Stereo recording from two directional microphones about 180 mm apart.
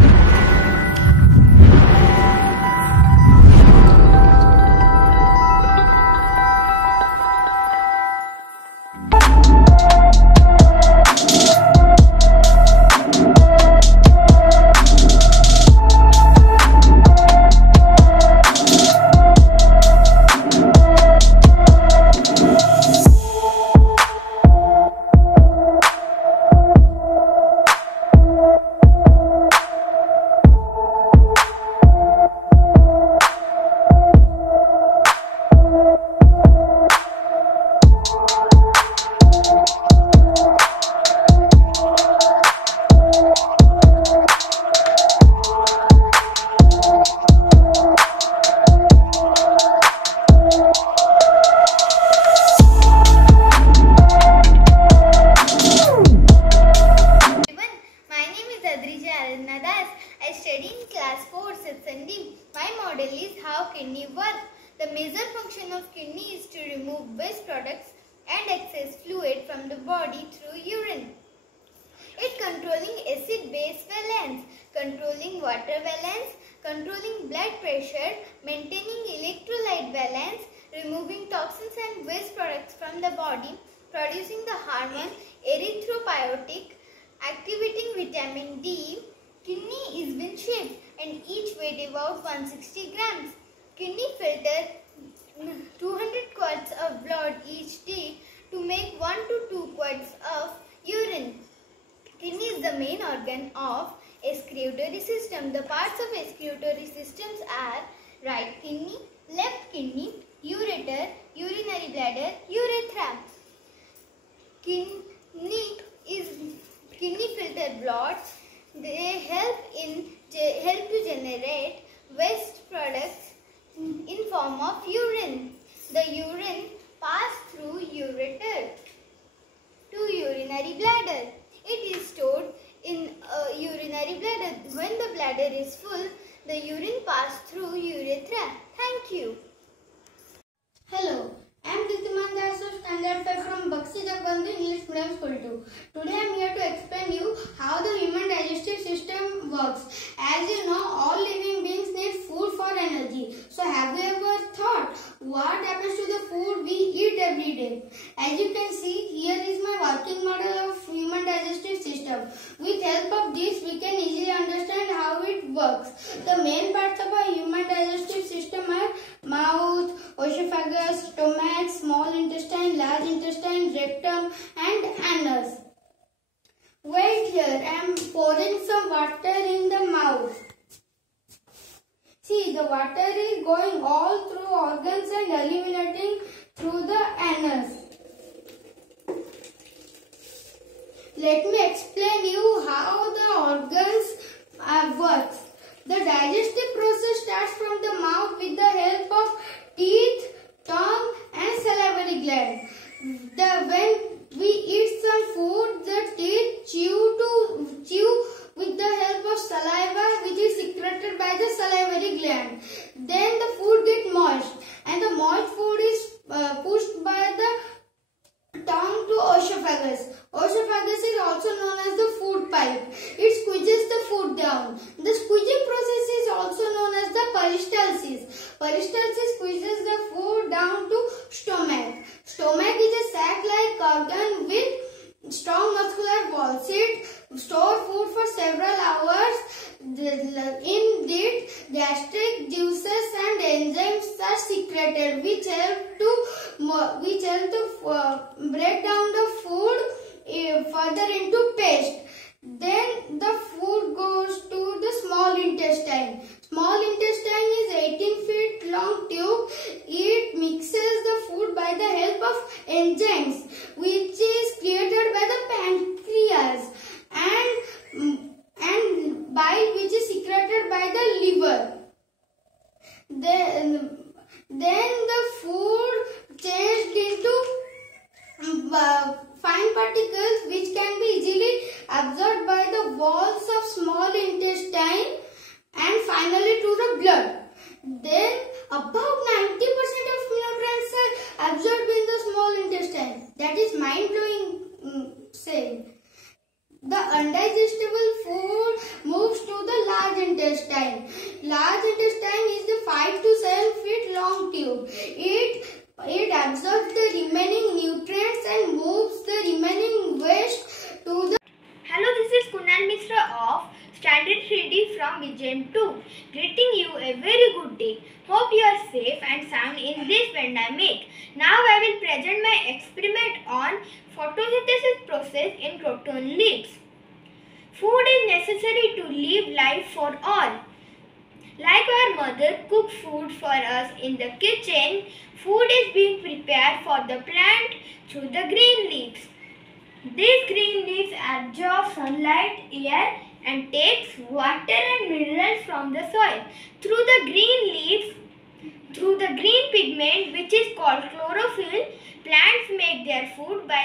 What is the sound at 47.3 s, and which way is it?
Music, centre (ahead or behind).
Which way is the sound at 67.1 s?
15° right (ahead or behind).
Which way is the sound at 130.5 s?
15° right (ahead or behind).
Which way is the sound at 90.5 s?
15° right (ahead or behind).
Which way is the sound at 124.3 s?
15° right (ahead or behind).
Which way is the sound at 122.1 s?
15° right (ahead or behind).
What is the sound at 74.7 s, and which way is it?
A woman's voice, 15° right (ahead or behind).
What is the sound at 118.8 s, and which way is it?
Child singing, 15° right (ahead or behind).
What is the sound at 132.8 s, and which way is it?
Child singing, 15° right (ahead or behind).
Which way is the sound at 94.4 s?
15° right (ahead or behind).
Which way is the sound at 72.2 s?
15° right (ahead or behind).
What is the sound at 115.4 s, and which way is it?
A child's voice, 15° right (ahead or behind).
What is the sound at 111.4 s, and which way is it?
A woman's voice, 10° right (ahead or behind).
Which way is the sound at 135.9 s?
15° right (ahead or behind).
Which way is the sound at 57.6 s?
20° right (ahead or behind).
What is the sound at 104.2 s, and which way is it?
A woman's voice, 15° right (ahead or behind).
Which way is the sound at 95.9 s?
15° right (ahead or behind).